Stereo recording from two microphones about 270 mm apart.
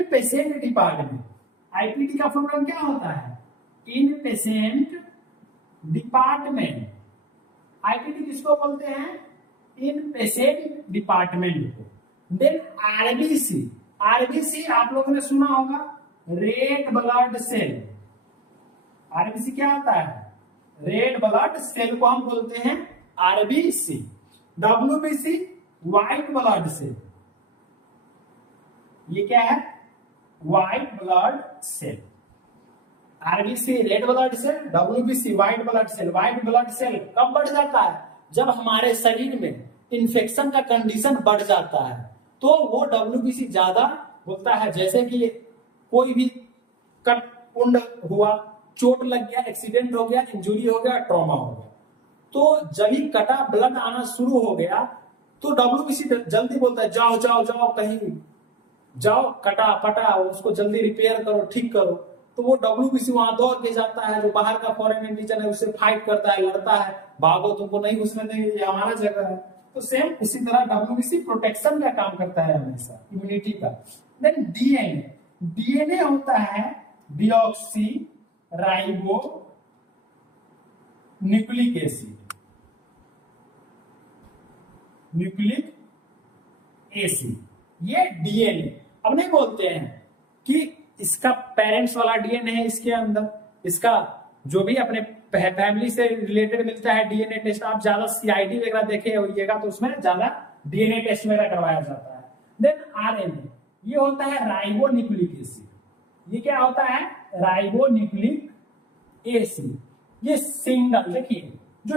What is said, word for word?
Patient department, IPD का formula क्या होता है? इन पेशेंट डिपार्टमेंट। आईपीडी किसको बोलते हैं? इन पेशेंट डिपार्टमेंट को। देन आरबीसी, आरबीसी आप लोगों ने सुना होगा, रेड ब्लड सेल। आरबीसी क्या होता है? रेड ब्लड सेल को हम बोलते हैं RBC. WBC white blood cell, ये क्या है? White blood cell. RBC red blood cell, WBC white blood cell. White blood cell कब बढ़ जाता है? जब हमारे शरीर में इन्फेक्शन का कंडीशन बढ़ जाता है तो वो डब्ल्यूबीसी ज्यादा होता है। जैसे कि कोई भी कट पुंड हुआ, चोट लग गया, एक्सीडेंट हो गया, इंजुरी हो गया, ट्रॉमा हो गया, तो जब ही कटा ब्लड आना शुरू हो गया तो डब्ल्यूबीसी जल्दी बोलता है जाओ जाओ जाओ कहीं जाओ, कटा फटा उसको जल्दी रिपेयर करो, ठीक करो। तो वो डब्ल्यूबीसी वहां दौड़ के जाता है, जो बाहर का फॉरेन एंटीजन है उससे फाइट करता है, लड़ता है, भागो तुमको नहीं घुसने देंगे, ये हमारा जगह है। तो सेम उसी तरह डब्ल्यूबीसी प्रोटेक्शन का काम करता है हमेशा, इम्यूनिटी का। देन डीएनए, डीएनए होता है deoxy ribo nucleic acid, nucleic acid, ये डीएनए। अब नहीं बोलते हैं कि इसका पेरेंट्स वाला डीएनए है इसके अंदर, इसका जो भी अपने फैमिली से रिलेटेड मिलता है डीएनए टेस्ट। आप ज्यादा सीआईडी वगैरह देखे होइएगा तो उसमें ज्यादा डीएनए टेस्ट वगैरह करवाया जाता है। देन आरएनए, ये होता है राइबो न्यूक्लिक एसिड। ये क्या होता है? Ribo nucleic acid. ये सिंगल, देखिए जो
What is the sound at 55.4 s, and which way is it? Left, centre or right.
A man's voice, centre.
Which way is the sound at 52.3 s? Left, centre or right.
Centre.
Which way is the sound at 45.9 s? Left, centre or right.
Centre.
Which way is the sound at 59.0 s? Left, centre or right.
Centre.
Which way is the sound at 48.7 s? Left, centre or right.
Centre.